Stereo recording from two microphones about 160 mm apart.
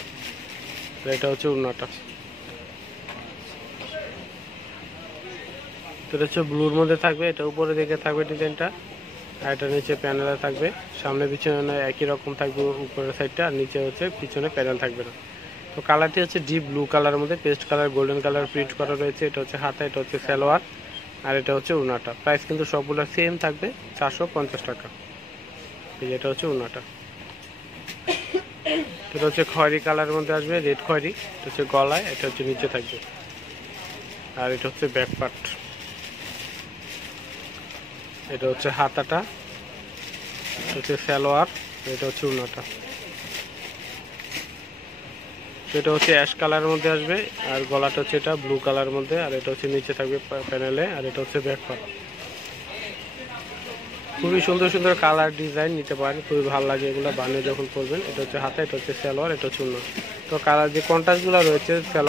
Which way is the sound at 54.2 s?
10° right (ahead or behind).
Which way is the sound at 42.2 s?
5° right (ahead or behind).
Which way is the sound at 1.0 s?
15° right (ahead or behind).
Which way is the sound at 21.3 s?
15° right (ahead or behind).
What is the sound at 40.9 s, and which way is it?
Speech, 10° right (ahead or behind).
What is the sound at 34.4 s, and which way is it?
Speech, 10° right (ahead or behind).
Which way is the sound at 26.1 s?
10° right (ahead or behind).